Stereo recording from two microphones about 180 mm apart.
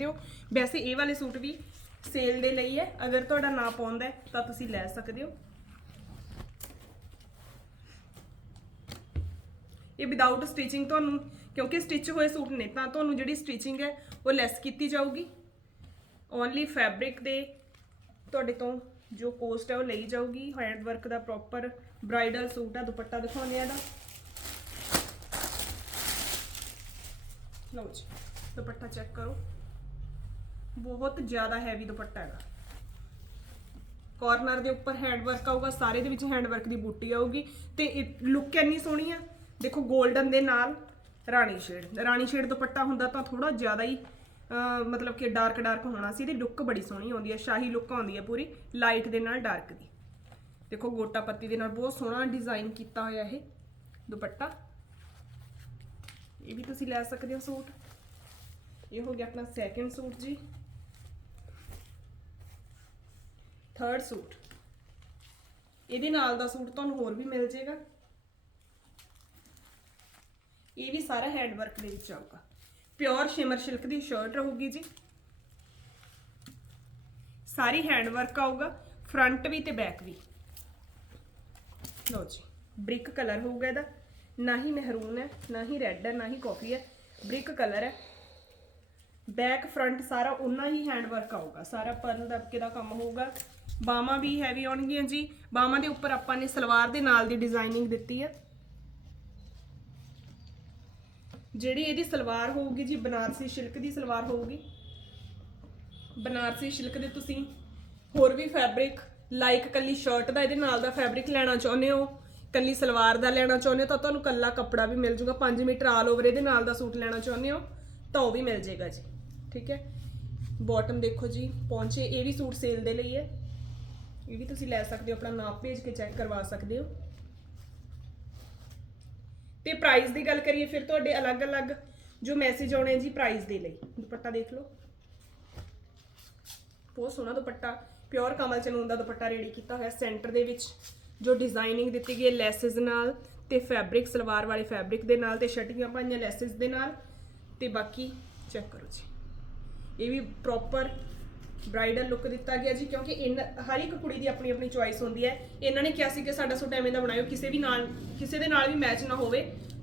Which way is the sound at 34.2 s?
20° right (ahead or behind).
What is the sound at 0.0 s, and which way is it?
A woman's voice, 5° left (ahead or behind).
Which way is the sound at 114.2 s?
20° right (ahead or behind).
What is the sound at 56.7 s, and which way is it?
Speech, 15° right (ahead or behind).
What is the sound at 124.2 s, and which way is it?
Speech, 20° right (ahead or behind).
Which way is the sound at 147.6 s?
10° right (ahead or behind).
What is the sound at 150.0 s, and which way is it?
A woman's voice, 10° right (ahead or behind).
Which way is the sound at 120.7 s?
30° right (ahead or behind).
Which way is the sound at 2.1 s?
20° right (ahead or behind).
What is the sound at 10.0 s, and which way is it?
A woman's voice, 15° right (ahead or behind).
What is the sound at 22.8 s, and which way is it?
Speech, 20° right (ahead or behind).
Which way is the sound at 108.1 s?
20° right (ahead or behind).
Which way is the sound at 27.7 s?
25° right (ahead or behind).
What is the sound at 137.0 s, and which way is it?
A woman's voice, 10° right (ahead or behind).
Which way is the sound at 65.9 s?
25° right (ahead or behind).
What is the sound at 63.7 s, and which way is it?
Speech, 20° right (ahead or behind).